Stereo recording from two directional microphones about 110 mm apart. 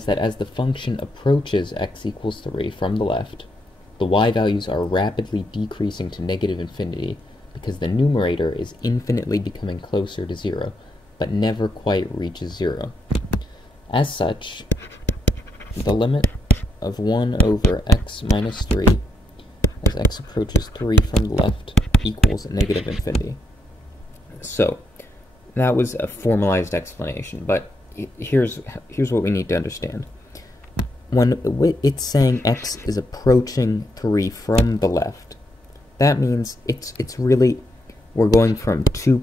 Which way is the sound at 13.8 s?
50° left (ahead or behind).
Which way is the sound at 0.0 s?
45° left (ahead or behind).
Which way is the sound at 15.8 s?
50° left (ahead or behind).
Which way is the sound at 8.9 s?
30° left (ahead or behind).